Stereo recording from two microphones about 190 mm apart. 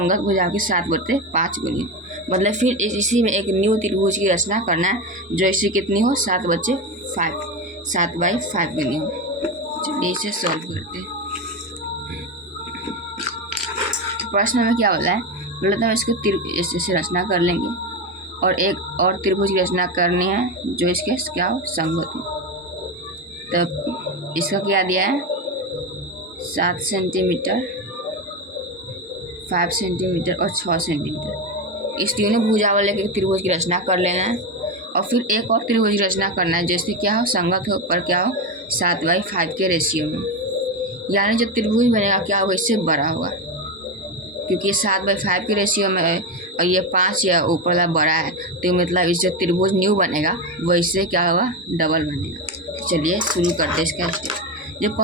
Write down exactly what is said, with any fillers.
अंगक भुजाओं के सात बटे पाँच गुनी, मतलब फिर इसी में एक न्यू त्रिभुज की रचना करना है जो इसी कितनी हो सात बचे फाइव सात बाई फाइव गुनी हो। चलिए इसे सॉल्व करते हैं। प्रश्न में क्या बोला है, बोला तो हम इसको इससे रचना कर लेंगे और एक और त्रिभुज की रचना करनी है जो इसके क्या हो संगत हो। तब इसका क्या दिया है सात सेंटीमीटर, फाइव सेंटीमीटर और छः सेंटीमीटर। इस तीनों भुजा वाले के त्रिभुज की रचना कर लेना है और फिर एक और त्रिभुज की रचना करना है जैसे क्या हो संगत हो पर क्या हो सात बाई फाइव के रेशियो में, यानी जो त्रिभुज बनेगा क्या होगा इससे बड़ा होगा क्योंकि ये सात बाई फाइव के रेशियो में है और ये पाँच या ऊपर वाला बड़ा है, तो मतलब इससे त्रिभुज न्यू बनेगा वो इससे क्या होगा डबल बनेगा। चलिए शुरू करते हैं इसका स्टेप। जो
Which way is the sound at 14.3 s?
50° right (ahead or behind).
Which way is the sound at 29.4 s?
50° right (ahead or behind).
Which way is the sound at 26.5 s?
50° right (ahead or behind).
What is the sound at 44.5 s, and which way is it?
Speech, 50° right (ahead or behind).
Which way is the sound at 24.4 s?
50° right (ahead or behind).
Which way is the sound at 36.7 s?
50° right (ahead or behind).